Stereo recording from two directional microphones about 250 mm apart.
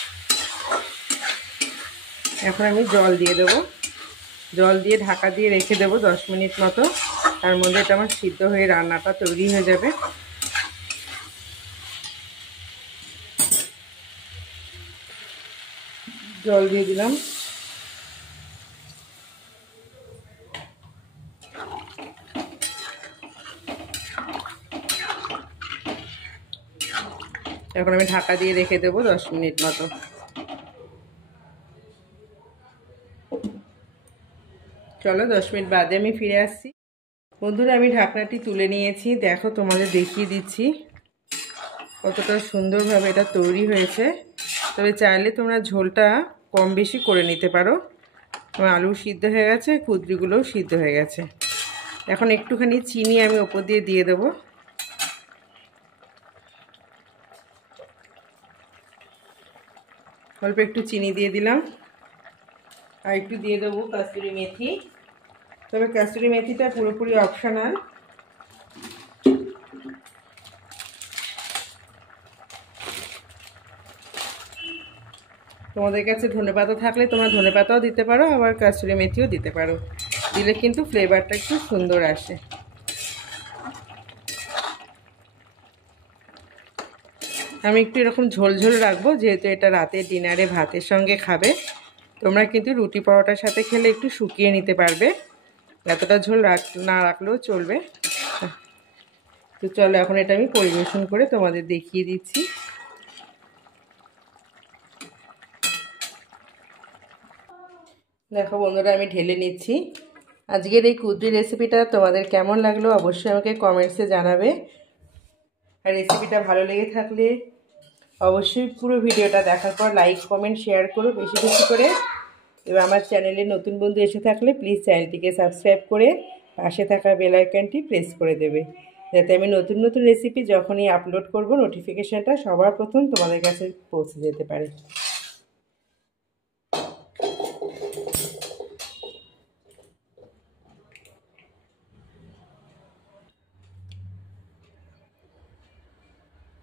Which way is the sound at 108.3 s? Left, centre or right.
Right.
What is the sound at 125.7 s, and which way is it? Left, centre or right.
Speech, right.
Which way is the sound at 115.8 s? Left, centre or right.
Right.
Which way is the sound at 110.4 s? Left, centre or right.
Centre.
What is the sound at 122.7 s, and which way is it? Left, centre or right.
Speech, right.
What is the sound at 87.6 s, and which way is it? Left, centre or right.
A man's voice, right.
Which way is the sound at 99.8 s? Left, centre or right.
Right.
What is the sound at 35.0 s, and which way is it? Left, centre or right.
Speech, right.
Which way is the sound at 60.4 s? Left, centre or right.
Right.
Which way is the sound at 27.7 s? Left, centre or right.
Right.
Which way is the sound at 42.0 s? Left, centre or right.
Right.